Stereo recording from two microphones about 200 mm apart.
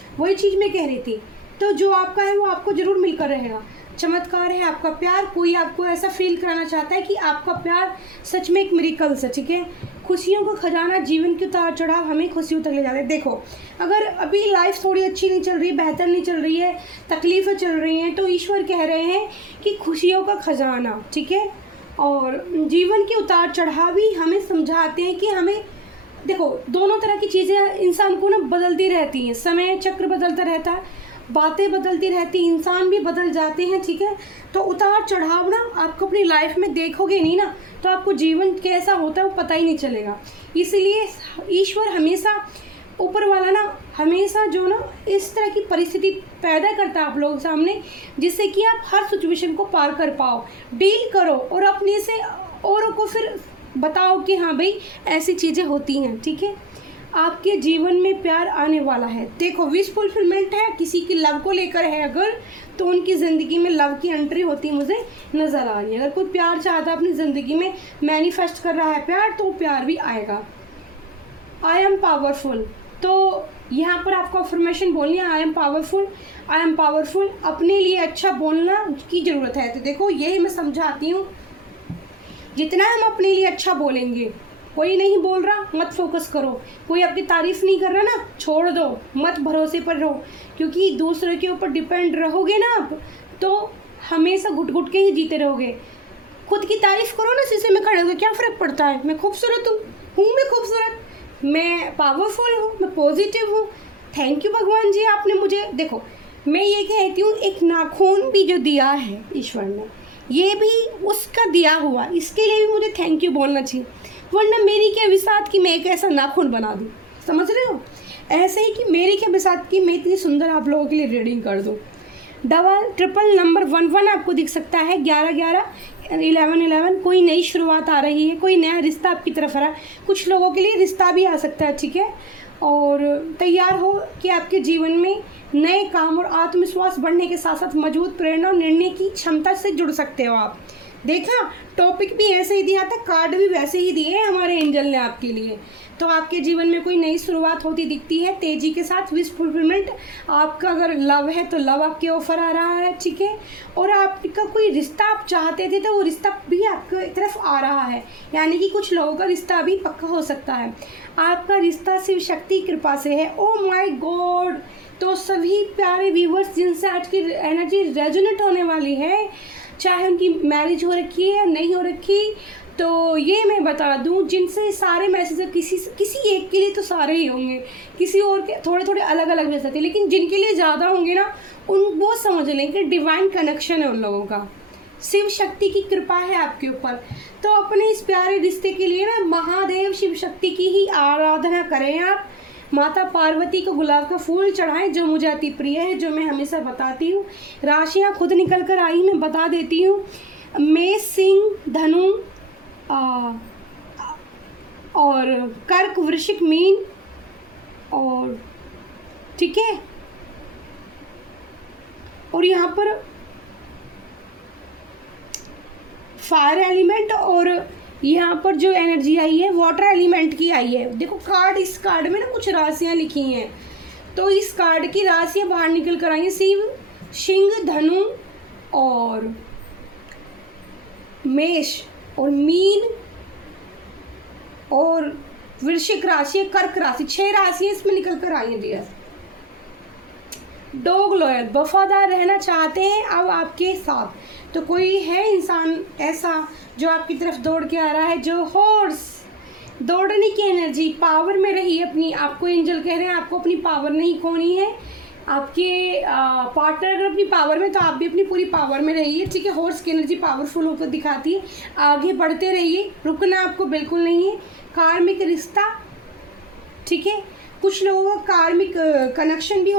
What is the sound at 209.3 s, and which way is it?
A woman's voice, 40° right (ahead or behind).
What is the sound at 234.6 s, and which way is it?
A woman's voice, 50° right (ahead or behind).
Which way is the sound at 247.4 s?
50° right (ahead or behind).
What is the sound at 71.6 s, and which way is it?
A woman's voice, 45° right (ahead or behind).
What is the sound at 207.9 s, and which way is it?
A woman's voice, 40° right (ahead or behind).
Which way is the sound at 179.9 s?
45° right (ahead or behind).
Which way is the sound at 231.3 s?
50° right (ahead or behind).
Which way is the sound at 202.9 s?
40° right (ahead or behind).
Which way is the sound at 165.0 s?
50° right (ahead or behind).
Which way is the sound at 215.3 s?
40° right (ahead or behind).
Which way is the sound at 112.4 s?
35° right (ahead or behind).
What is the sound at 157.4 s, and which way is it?
A woman's voice, 45° right (ahead or behind).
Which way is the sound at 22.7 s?
40° right (ahead or behind).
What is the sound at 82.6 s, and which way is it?
A woman's voice, 45° right (ahead or behind).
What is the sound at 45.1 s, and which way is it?
A woman's voice, 45° right (ahead or behind).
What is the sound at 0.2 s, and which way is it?
A woman's voice, 45° right (ahead or behind).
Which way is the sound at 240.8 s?
45° right (ahead or behind).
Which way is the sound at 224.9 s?
50° right (ahead or behind).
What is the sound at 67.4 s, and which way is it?
A woman's voice, 40° right (ahead or behind).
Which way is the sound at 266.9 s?
50° right (ahead or behind).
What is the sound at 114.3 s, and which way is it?
A woman's voice, 35° right (ahead or behind).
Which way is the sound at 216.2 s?
40° right (ahead or behind).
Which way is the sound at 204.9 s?
40° right (ahead or behind).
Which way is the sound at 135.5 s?
45° right (ahead or behind).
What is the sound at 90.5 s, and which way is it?
A woman's voice, 40° right (ahead or behind).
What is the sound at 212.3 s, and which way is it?
A woman's voice, 40° right (ahead or behind).